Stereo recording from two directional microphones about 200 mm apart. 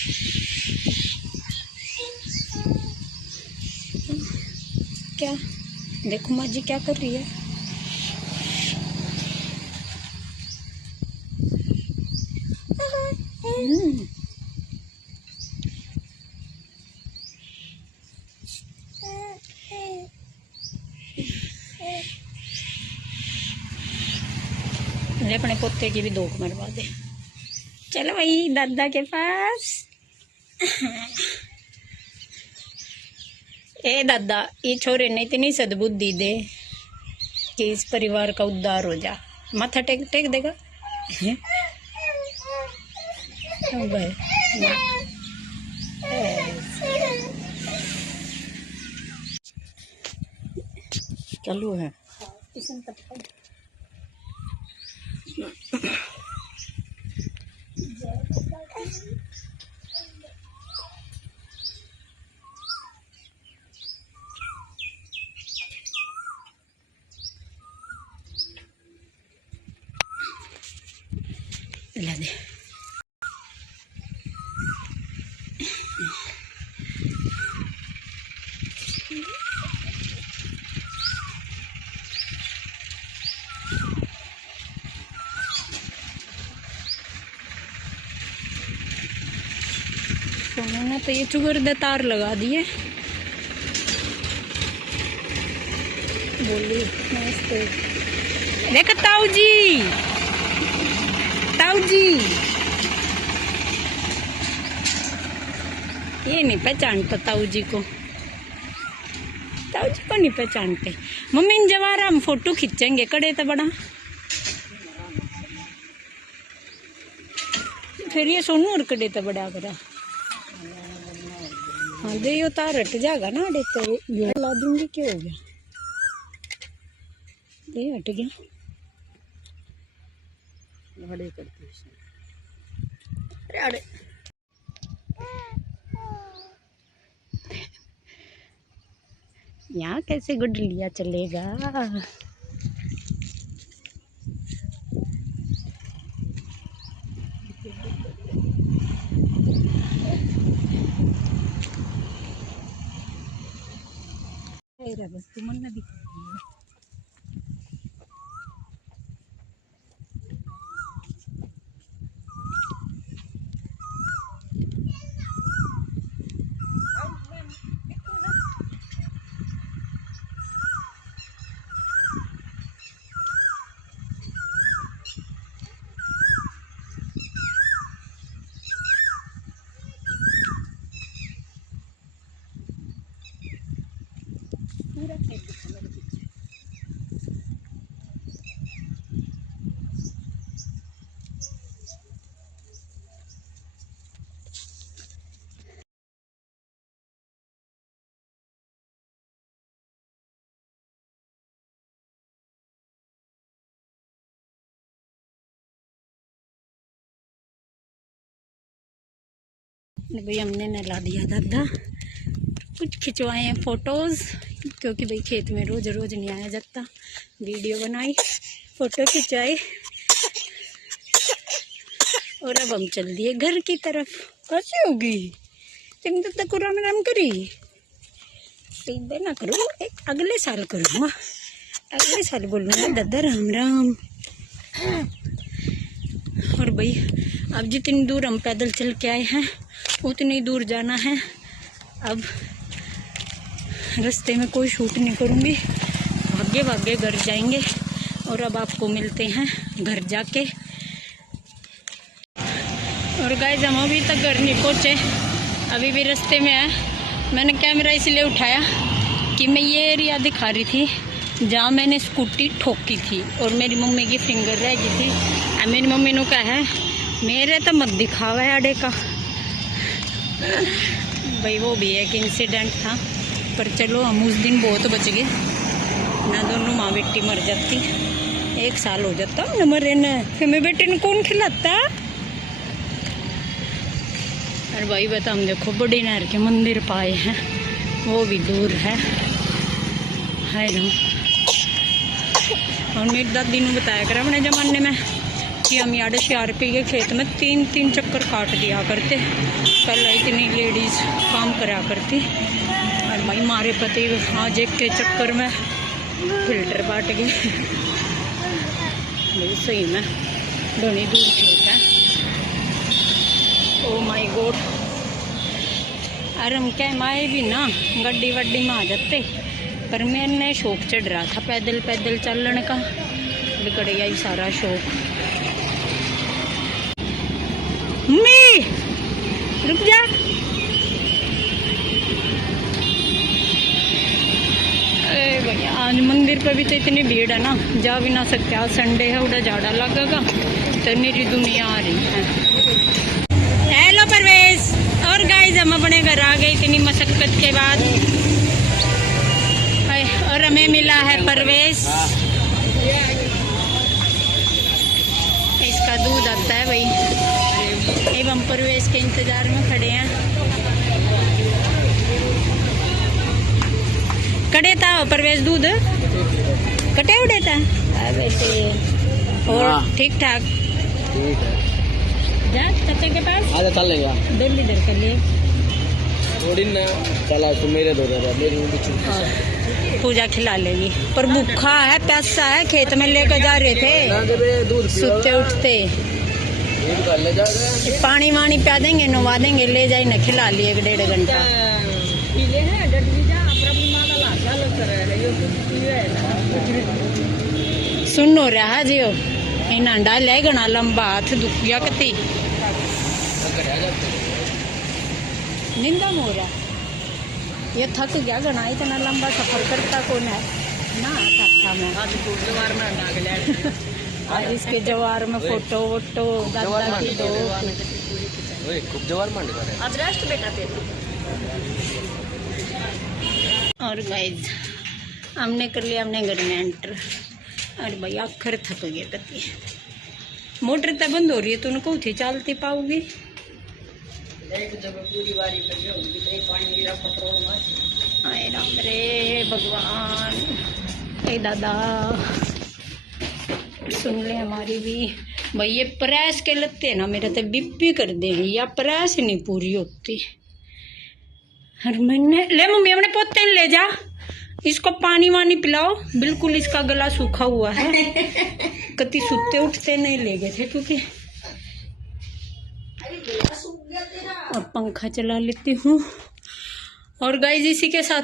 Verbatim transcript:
क्या देखो माँ जी क्या कर रही है। हम्म अपने पोते की भी दोख मरवा दे। चलो भाई दादा के पास। ए दादा ये छोरे ने इतनी सद्बुद्धि दे कि इस परिवार का उद्धार हो जा। माथा टेक टेक देगा। चालू है ला दे। उन्होंने तो ये चुगरदे तार लगा दिए। बोली मस्त देख ताऊ जी, ताऊ जी ये नहीं पहचानता ताऊ जी को, ताऊ जी को नहीं पहचानते। मम्मी इन जवारा हम फोटो खींचेंगे कड़े तो बड़ा। फिर ये सोनू और कड़े तो बड़ा करा। हाँ दे यो तार हट जाएगा ना। अरे तो ये ला दूंगी। क्या हो गया? दे हट गया। अरे अरे यहाँ कैसे गुडलिया चलेगा? बस तुम मन भी पूरा खेत दिखा मेरे पीछे। भाई हमने नहला दिया दादा। कुछ खिंचवाए हैं फोटोज़, क्योंकि भाई खेत में रोज़ रोज़ नहीं आया जाता। वीडियो बनाई, फ़ोटो खिंचाए और अब हम चल दिए घर की तरफ। कैसी होगी तुम तब तक राम राम करी ना करो। एक अगले साल करूँगा, अगले साल बोलूँगा दादा राम राम। और भाई अब जितनी दूर हम पैदल चल के आए हैं उतनी दूर जाना है। अब रास्ते में कोई शूट नहीं करूँगी, भागे भागे घर जाएंगे। और अब आपको मिलते हैं घर जाके। और गाइस हम अभी तक घर नहीं पहुँचे, अभी भी रास्ते में है। मैंने कैमरा इसलिए उठाया कि मैं ये एरिया दिखा रही थी जहाँ मैंने स्कूटी ठोकी थी और मेरी मम्मी की फिंगर रह गई थी। मेरी मम्मी ने कहा है मेरे तो मत दिखावा है अडे का भाई, वो भी एक इंसिडेंट था। पर चलो हम उस दिन बहुत बच गए, ना दोनों माँ बेटी मर जाती, एक साल हो जाता न मरे न, फिर मेरी बेटी ने कौन खिलाता। अरे भाई बता, हम देखो बड़ी नहर के मंदिर पाए हैं, वो भी दूर है है ना। और मेरी दादी ने बताया कर अपने ज़माने में कि हम यहाँ चार रुपये के खेत में तीन तीन चक्कर काट दिया करते। पहले इतनी लेडीज़ काम करा करती, और भाई मारे पति आज एक के चक्कर में फिल्टर बांट गए भाई, सही में घनी दूर खेत है। ओ माय गॉड, अरे हम क्या माए भी ना गड्डी वड्डी में आ जाते, पर मैंने शौक चढ़ रहा था पैदल पैदल चलने का, बिगड़ गया ही सारा शौक। मम्मी रुक जा, अरे भैया आज मंदिर पर भी तो इतनी भीड़ है ना, जा भी ना सकते। आज संडे है, उड़ा झाड़ा लगेगा तो मेरी दुनिया आ रही है। हेलो परवेश, और गाइस हम अपने घर आ गए इतनी मशक्कत के बाद, और हमें मिला है परवेश। इसका दूध आता है भाई, एवं परवेश के इंतजार में खड़े हैं। कड़े था परवेश दूध कटे उड़े था वैसे, और ठीक ठाक जा चाचा के पास आजा, चल लेगा दो लीटर कर ले चला तो मेरे दो पूजा खिला लेगी। पर भूखा है प्यासा है, खेत में लेकर जा रहे थे सुते उठते, पानी वानी पिया देंगे नवा देंगे, ले जाए न खिला लिए एक डेढ़ घंटा। सुनो रहा जी इना डाल घना लंबा हाथ दुखिया कती निंदा मोरा, ये थक गया घना, इतना लंबा सफर करता कौन है ना। था मैं आज जवार में आज इसके जवार में फोटो वोटो दादा की दो खूब जवार में आज रेस्ट बेटा पे। और गाइस हमने कर लिया हमने घर में एंटर। अरे भाई आखिर थक गया कती, मोटर तो बंद हो रही है, तूने कौन थी चलती पाओगी। पूरी बारी आए राम रे भगवान, ए दादा सुन ले हमारी भी भाई। ये प्रेस के लगते हैं ना मेरा तो बिप्पी कर दे, या प्रेस नहीं पूरी होती। हर महीने ले मम्मी अपने पोते ले जा, इसको पानी वानी पिलाओ, बिल्कुल इसका गला सूखा हुआ है। कति सुते उठते नहीं ले गए थे क्योंकि, और पंखा चला लेती हूँ। और गाइस इसी के साथ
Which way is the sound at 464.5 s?
10° right (ahead or behind).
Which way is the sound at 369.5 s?
10° left (ahead or behind).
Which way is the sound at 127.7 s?
35° right (ahead or behind).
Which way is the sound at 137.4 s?
Centre (ahead or behind).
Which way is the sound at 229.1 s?
5° right (ahead or behind).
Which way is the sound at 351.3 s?
10° left (ahead or behind).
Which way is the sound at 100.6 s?
30° left (ahead or behind).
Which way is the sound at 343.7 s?
Centre (ahead or behind).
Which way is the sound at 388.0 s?
15° left (ahead or behind).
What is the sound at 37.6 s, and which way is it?
A woman's voice, centre (ahead or behind).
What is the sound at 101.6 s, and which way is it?
Speech, 15° left (ahead or behind).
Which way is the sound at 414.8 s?
15° right (ahead or behind).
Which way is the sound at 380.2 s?
5° left (ahead or behind).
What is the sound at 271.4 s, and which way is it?
A woman's voice, 5° right (ahead or behind).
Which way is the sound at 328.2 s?
15° left (ahead or behind).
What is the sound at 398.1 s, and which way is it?
A woman's voice, 25° left (ahead or behind).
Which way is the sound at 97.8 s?
45° right (ahead or behind).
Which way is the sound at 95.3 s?
45° right (ahead or behind).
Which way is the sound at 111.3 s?
10° left (ahead or behind).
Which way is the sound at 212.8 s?
5° right (ahead or behind).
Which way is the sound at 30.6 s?
Centre (ahead or behind).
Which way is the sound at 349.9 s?
Centre (ahead or behind).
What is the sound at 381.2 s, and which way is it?
A woman's voice, 20° left (ahead or behind).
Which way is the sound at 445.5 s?
5° left (ahead or behind).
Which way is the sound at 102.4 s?
35° left (ahead or behind).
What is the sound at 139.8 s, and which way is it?
Speech, centre (ahead or behind).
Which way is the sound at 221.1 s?
5° left (ahead or behind).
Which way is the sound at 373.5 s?
30° left (ahead or behind).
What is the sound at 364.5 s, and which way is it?
Speech, 5° left (ahead or behind).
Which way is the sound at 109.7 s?
5° left (ahead or behind).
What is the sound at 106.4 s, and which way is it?
Speech, 5° right (ahead or behind).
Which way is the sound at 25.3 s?
5° right (ahead or behind).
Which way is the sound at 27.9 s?
5° left (ahead or behind).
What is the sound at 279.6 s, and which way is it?
A woman's voice, 5° right (ahead or behind).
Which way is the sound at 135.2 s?
5° left (ahead or behind).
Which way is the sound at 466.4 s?
Centre (ahead or behind).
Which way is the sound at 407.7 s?
20° right (ahead or behind).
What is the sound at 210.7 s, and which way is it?
Speech, centre (ahead or behind).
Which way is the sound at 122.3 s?
5° right (ahead or behind).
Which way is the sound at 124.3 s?
35° right (ahead or behind).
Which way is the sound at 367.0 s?
15° left (ahead or behind).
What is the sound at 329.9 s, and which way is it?
Speech, 20° left (ahead or behind).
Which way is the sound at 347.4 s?
Centre (ahead or behind).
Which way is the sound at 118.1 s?
15° left (ahead or behind).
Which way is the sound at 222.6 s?
15° right (ahead or behind).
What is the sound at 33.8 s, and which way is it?
A woman's voice, centre (ahead or behind).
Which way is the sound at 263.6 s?
5° left (ahead or behind).